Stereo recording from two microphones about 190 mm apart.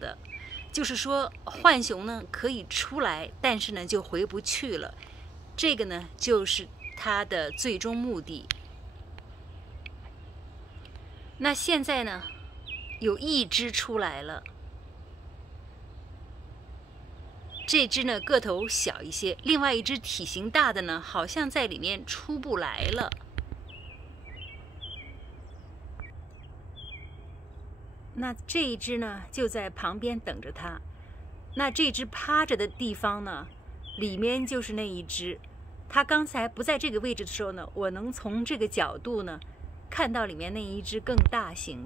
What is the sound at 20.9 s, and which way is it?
Speech, centre (ahead or behind).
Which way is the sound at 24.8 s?
90° left.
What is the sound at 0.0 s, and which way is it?
Speech, centre (ahead or behind).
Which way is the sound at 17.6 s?
Centre (ahead or behind).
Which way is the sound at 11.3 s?
Centre (ahead or behind).